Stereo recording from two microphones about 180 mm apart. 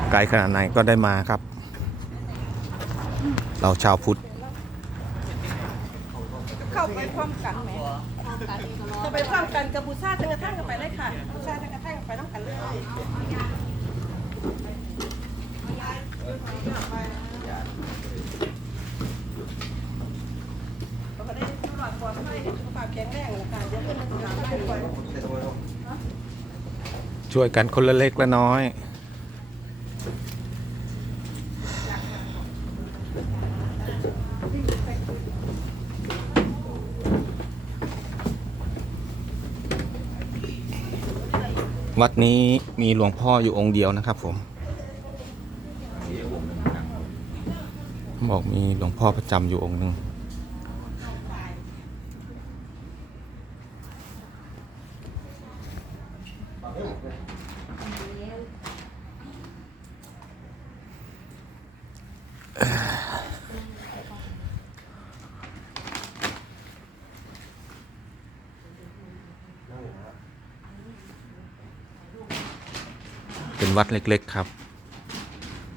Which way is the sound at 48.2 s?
20° right (ahead or behind).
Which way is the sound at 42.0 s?
25° right (ahead or behind).